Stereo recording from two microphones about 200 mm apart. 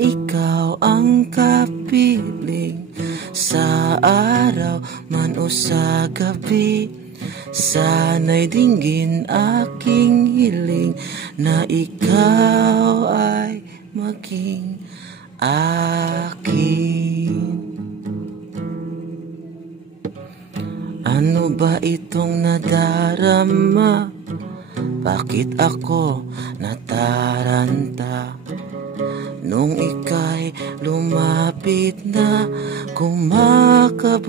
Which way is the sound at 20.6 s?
60° right (ahead or behind).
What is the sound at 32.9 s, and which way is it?
Music, 75° right (ahead or behind).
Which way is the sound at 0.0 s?
55° right (ahead or behind).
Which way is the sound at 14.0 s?
60° right (ahead or behind).